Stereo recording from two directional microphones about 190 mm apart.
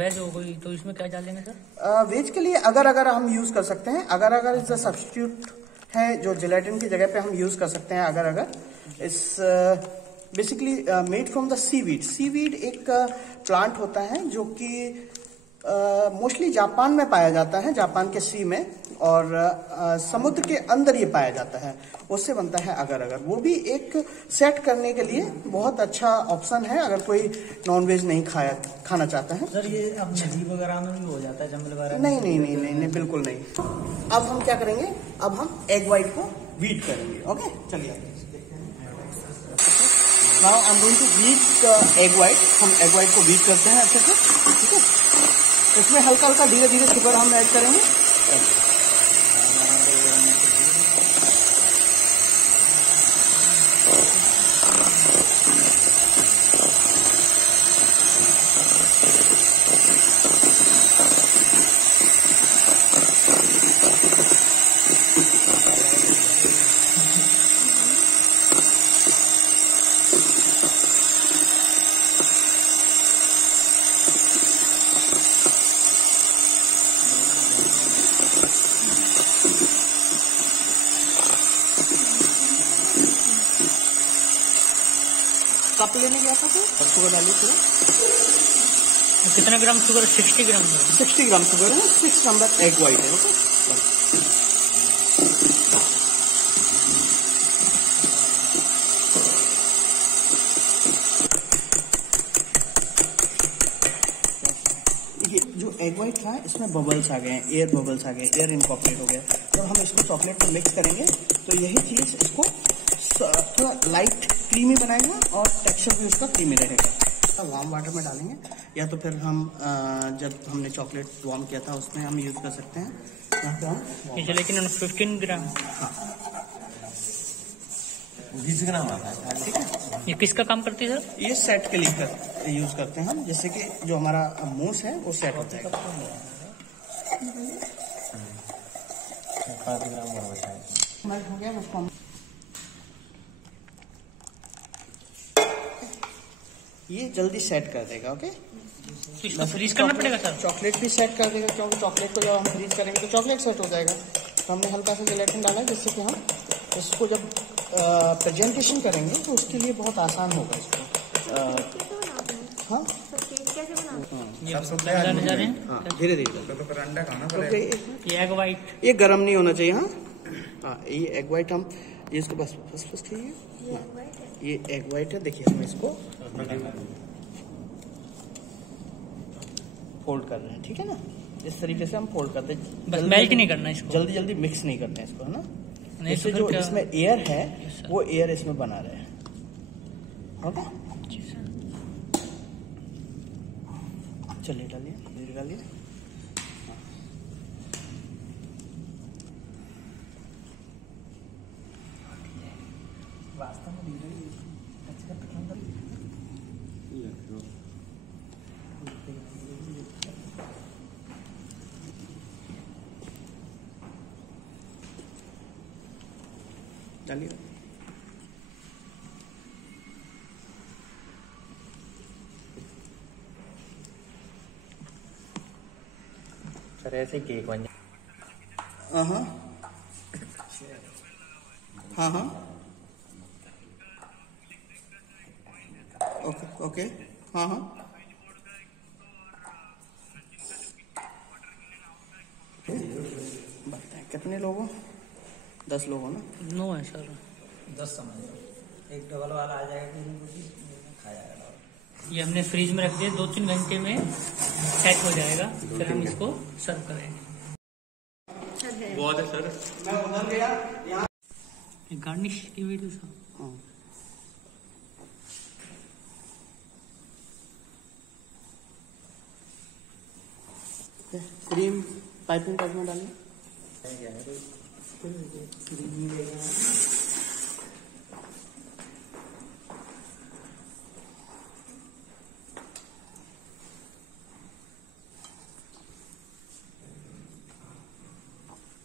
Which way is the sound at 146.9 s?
40° left (ahead or behind).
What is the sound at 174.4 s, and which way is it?
A man's voice, 55° left (ahead or behind).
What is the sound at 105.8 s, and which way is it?
Speech, 35° left (ahead or behind).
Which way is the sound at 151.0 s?
35° left (ahead or behind).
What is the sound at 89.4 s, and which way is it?
Speech, 15° left (ahead or behind).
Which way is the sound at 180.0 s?
35° left (ahead or behind).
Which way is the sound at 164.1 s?
60° left (ahead or behind).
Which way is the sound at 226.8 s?
35° right (ahead or behind).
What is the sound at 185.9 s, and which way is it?
A man's voice, 20° left (ahead or behind).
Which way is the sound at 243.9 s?
40° left (ahead or behind).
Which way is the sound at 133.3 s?
40° left (ahead or behind).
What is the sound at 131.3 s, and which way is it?
Speech, 45° left (ahead or behind).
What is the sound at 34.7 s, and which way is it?
A woman's voice, 20° right (ahead or behind).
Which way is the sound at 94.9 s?
20° left (ahead or behind).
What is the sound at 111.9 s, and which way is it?
Speech, 35° left (ahead or behind).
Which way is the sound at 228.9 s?
55° left (ahead or behind).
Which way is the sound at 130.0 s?
10° left (ahead or behind).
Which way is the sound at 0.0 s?
5° left (ahead or behind).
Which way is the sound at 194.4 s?
35° left (ahead or behind).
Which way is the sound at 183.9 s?
35° left (ahead or behind).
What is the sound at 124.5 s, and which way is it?
Speech, 10° left (ahead or behind).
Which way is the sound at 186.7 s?
35° left (ahead or behind).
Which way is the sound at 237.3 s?
55° left (ahead or behind).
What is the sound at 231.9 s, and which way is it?
A man's voice, 55° left (ahead or behind).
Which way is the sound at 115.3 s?
35° left (ahead or behind).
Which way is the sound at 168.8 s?
65° left (ahead or behind).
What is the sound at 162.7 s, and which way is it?
Speech, 50° left (ahead or behind).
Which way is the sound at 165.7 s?
70° left (ahead or behind).